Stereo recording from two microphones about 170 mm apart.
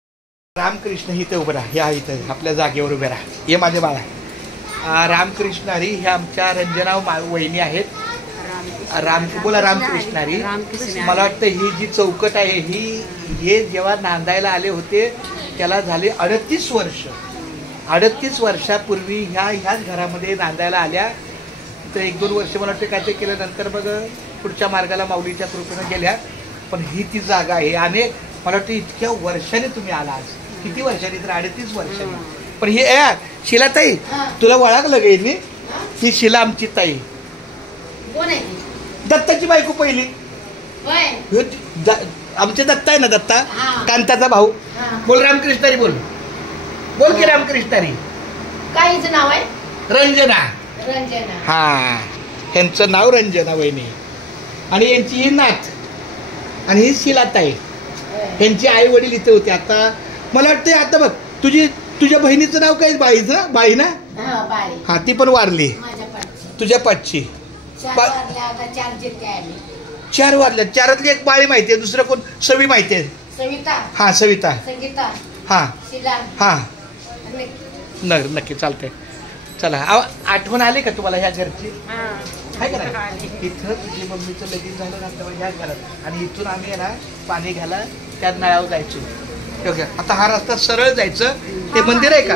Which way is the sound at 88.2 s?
10° right (ahead or behind).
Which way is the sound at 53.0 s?
35° left (ahead or behind).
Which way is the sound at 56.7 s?
45° left (ahead or behind).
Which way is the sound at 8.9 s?
20° right (ahead or behind).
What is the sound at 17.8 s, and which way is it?
Speech, 15° right (ahead or behind).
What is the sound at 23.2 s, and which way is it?
Speech, 15° right (ahead or behind).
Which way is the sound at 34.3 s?
40° left (ahead or behind).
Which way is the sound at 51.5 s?
10° left (ahead or behind).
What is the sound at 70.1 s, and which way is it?
A man's voice, 35° left (ahead or behind).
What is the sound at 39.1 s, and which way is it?
A woman's voice, 50° left (ahead or behind).